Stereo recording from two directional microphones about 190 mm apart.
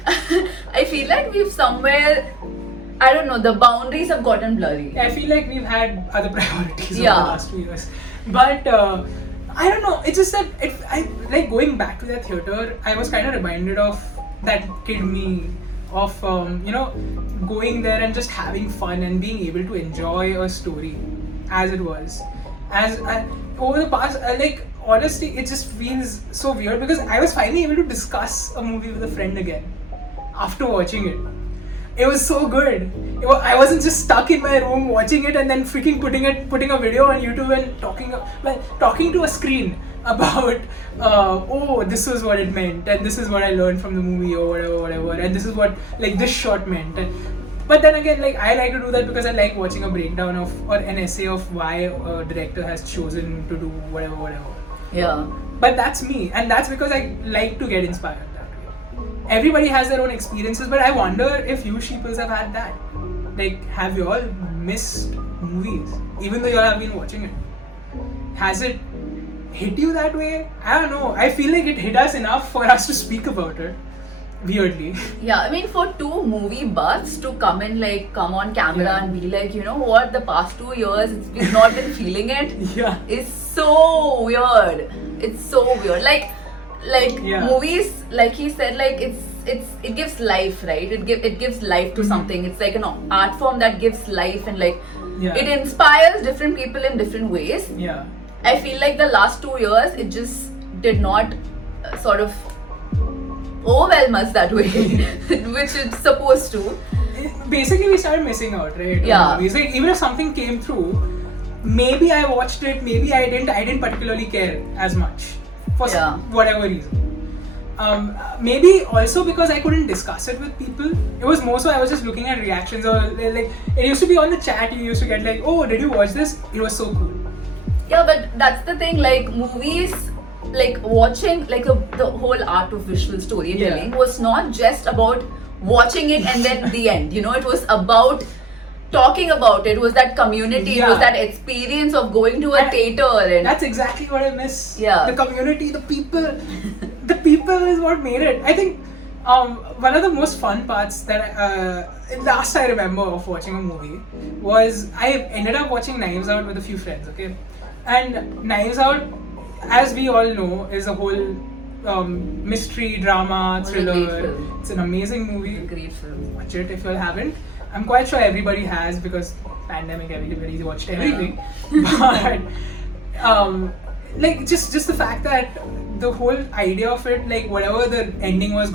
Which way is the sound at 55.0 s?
10° right (ahead or behind).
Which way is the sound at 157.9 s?
15° left (ahead or behind).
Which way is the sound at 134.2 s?
10° right (ahead or behind).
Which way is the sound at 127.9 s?
10° right (ahead or behind).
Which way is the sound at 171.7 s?
5° right (ahead or behind).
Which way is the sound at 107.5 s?
15° left (ahead or behind).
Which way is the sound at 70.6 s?
15° left (ahead or behind).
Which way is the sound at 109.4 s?
15° left (ahead or behind).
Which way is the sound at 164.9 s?
15° left (ahead or behind).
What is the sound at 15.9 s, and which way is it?
A woman's voice, 15° left (ahead or behind).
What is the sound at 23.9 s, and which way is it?
A woman's voice, 15° left (ahead or behind).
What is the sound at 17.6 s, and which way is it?
A woman's voice, 15° left (ahead or behind).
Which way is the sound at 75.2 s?
5° right (ahead or behind).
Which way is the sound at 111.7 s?
15° left (ahead or behind).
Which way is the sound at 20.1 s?
15° left (ahead or behind).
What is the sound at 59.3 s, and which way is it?
Speech, 15° left (ahead or behind).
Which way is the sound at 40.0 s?
10° left (ahead or behind).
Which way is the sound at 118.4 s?
10° left (ahead or behind).